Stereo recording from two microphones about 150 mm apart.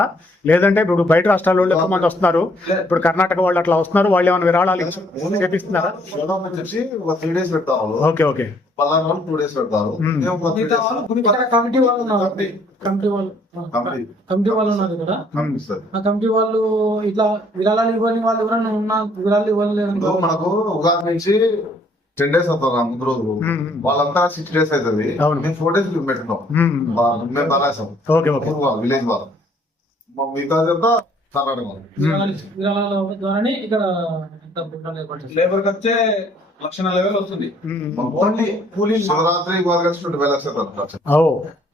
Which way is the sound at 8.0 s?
15° left (ahead or behind).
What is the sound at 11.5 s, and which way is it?
A man's voice, 30° right (ahead or behind).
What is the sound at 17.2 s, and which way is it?
A man's voice, 30° right (ahead or behind).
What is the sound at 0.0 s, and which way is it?
Speech, 10° left (ahead or behind).